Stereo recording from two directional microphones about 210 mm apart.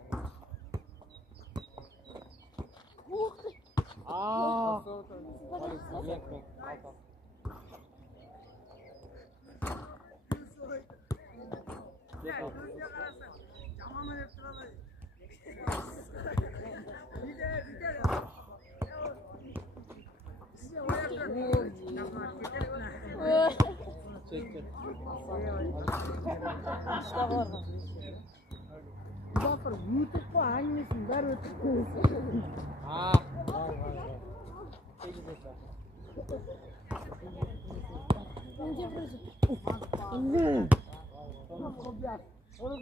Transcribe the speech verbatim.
아, 아,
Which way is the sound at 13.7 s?
60° left (ahead or behind).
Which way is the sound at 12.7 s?
55° left (ahead or behind).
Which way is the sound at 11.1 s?
20° left (ahead or behind).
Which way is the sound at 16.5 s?
60° left (ahead or behind).